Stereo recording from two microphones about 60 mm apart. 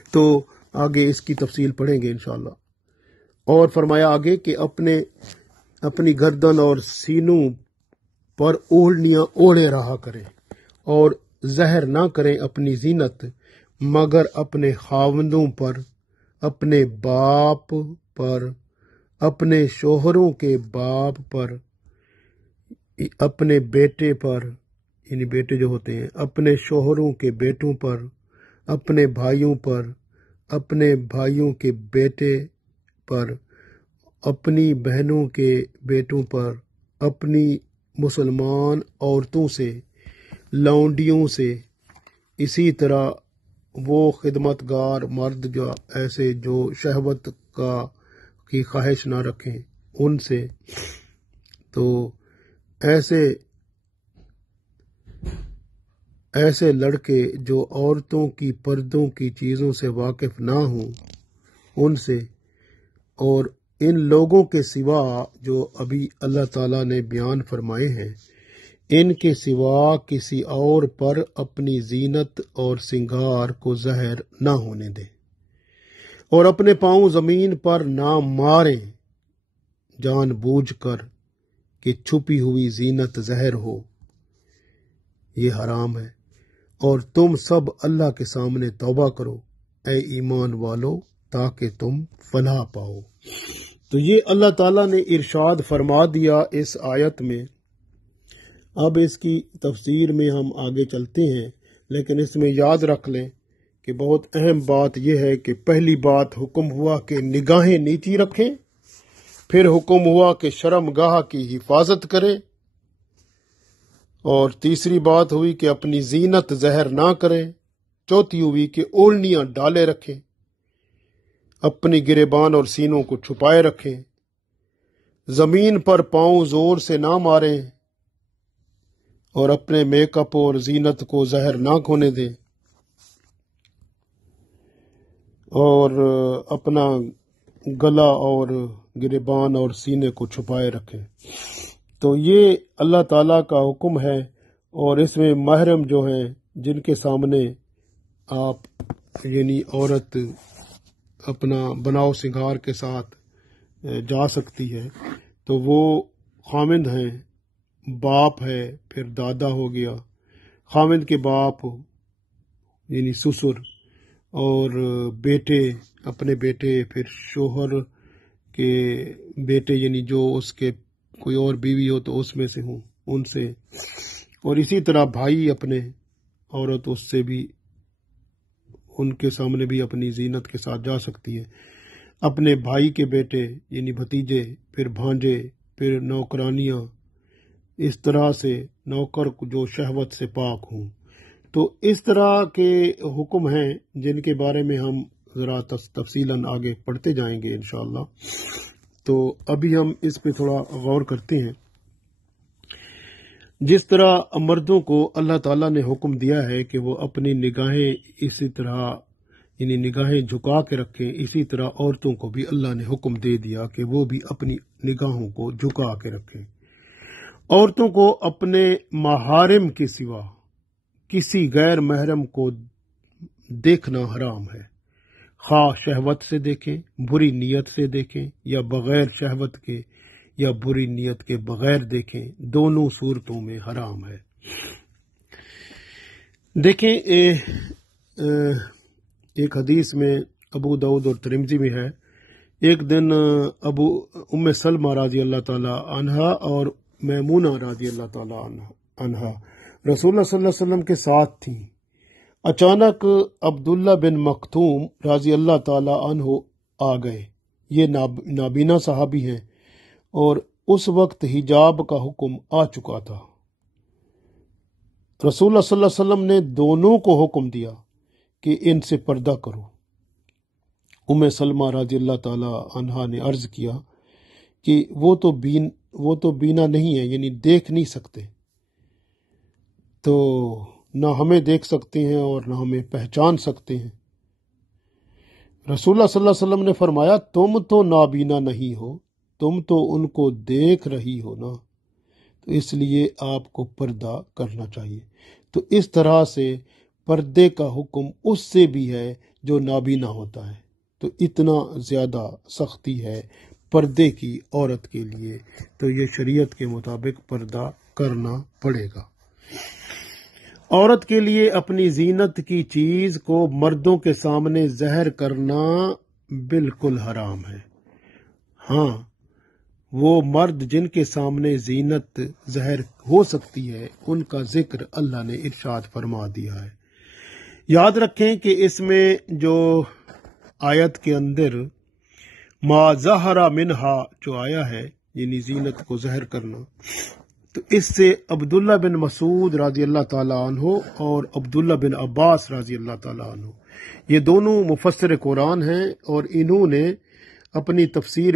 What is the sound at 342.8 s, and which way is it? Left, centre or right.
A man's voice, left.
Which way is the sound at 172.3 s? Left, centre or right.
Left.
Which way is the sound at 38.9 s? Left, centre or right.
Centre.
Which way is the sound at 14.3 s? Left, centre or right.
Centre.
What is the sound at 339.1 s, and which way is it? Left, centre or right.
Speech, left.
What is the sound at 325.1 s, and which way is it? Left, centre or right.
A man's voice, left.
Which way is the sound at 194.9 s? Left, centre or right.
Left.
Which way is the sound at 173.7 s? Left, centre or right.
Left.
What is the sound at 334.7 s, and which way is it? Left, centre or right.
A man's voice, left.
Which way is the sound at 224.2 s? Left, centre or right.
Left.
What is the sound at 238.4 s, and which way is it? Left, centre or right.
Speech, left.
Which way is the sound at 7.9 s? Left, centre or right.
Left.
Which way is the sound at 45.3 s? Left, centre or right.
Left.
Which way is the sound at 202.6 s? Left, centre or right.
Left.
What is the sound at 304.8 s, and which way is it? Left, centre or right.
Speech, left.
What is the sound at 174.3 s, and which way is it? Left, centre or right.
Speech, left.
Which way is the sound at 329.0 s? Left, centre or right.
Left.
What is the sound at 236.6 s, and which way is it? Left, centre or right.
Speech, left.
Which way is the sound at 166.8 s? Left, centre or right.
Left.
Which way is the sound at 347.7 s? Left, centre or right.
Left.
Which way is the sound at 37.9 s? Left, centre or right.
Left.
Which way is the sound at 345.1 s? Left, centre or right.
Centre.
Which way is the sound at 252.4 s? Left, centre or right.
Centre.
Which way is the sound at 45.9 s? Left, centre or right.
Left.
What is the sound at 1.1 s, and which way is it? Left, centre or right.
Speech, left.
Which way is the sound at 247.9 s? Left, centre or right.
Left.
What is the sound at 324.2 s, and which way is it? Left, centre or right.
Speech, left.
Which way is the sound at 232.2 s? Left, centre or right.
Left.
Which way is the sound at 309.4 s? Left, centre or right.
Left.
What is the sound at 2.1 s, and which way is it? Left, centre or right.
Speech, left.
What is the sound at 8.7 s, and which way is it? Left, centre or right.
Speech, left.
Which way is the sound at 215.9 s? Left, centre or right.
Left.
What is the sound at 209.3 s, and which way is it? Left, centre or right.
Speech, left.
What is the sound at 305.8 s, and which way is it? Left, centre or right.
Speech, left.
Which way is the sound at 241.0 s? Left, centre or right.
Left.